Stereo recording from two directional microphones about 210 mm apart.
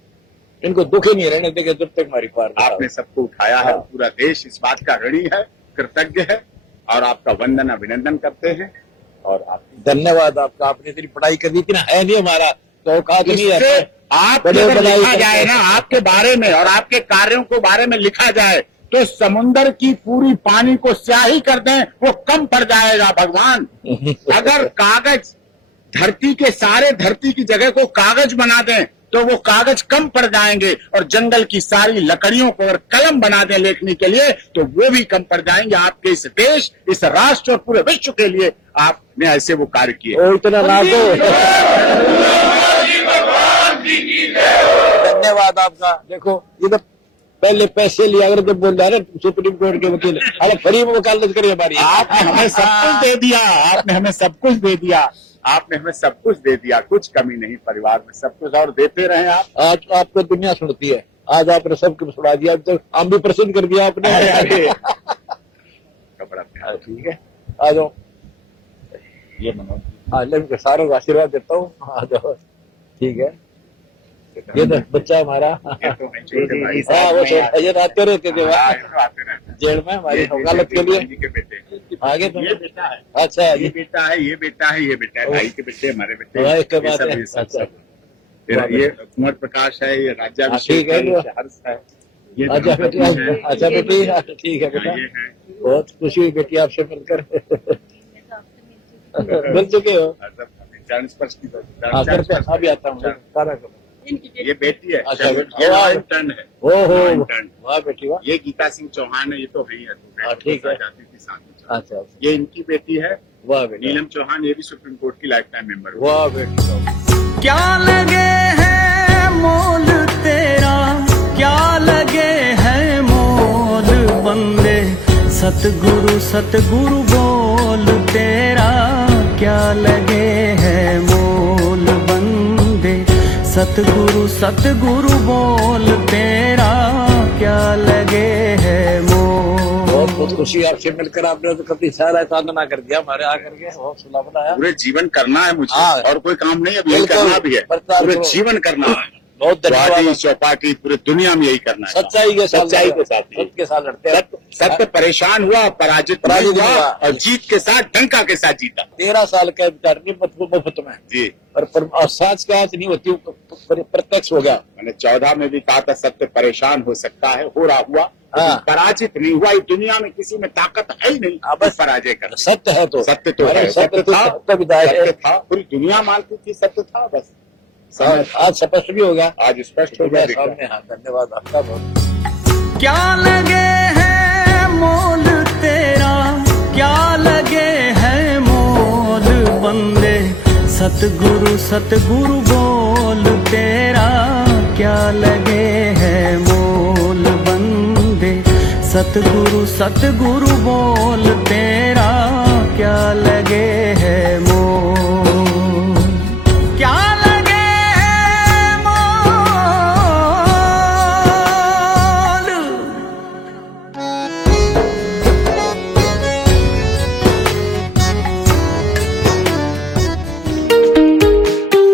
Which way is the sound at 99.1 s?
20° left (ahead or behind).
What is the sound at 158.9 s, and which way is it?
Speech, 15° left (ahead or behind).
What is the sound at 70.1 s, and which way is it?
Speech, 15° left (ahead or behind).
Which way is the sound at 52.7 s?
25° left (ahead or behind).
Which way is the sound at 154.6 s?
55° left (ahead or behind).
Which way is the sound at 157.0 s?
60° left (ahead or behind).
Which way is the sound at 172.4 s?
30° left (ahead or behind).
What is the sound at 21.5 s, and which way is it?
A man's voice, 55° left (ahead or behind).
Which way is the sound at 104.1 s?
60° left (ahead or behind).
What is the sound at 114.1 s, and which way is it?
Speech, 65° left (ahead or behind).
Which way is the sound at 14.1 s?
55° left (ahead or behind).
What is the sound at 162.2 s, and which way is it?
Speech, 35° left (ahead or behind).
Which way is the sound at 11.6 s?
35° left (ahead or behind).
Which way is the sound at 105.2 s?
20° left (ahead or behind).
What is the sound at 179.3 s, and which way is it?
A man's voice, 60° left (ahead or behind).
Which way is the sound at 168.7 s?
60° left (ahead or behind).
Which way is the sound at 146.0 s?
60° left (ahead or behind).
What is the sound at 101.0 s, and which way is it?
Speech, 65° left (ahead or behind).